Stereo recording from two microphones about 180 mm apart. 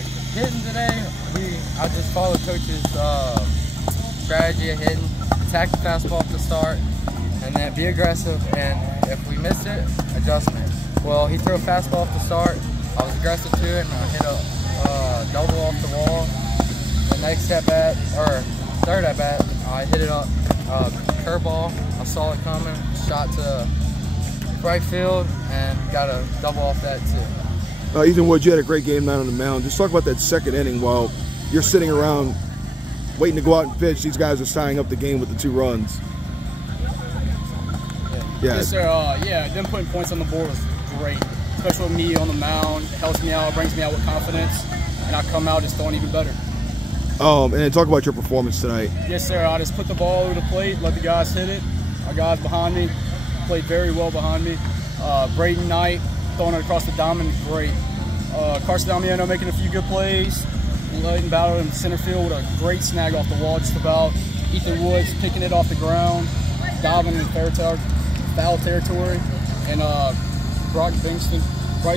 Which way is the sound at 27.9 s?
10° right (ahead or behind).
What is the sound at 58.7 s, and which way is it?
Speech, 15° right (ahead or behind).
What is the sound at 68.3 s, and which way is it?
Speech, 20° right (ahead or behind).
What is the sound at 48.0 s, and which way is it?
Speech, 5° right (ahead or behind).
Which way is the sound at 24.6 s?
5° left (ahead or behind).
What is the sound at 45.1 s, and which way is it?
Speech, 15° right (ahead or behind).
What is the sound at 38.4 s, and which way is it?
Speech, 15° right (ahead or behind).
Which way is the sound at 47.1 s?
5° right (ahead or behind).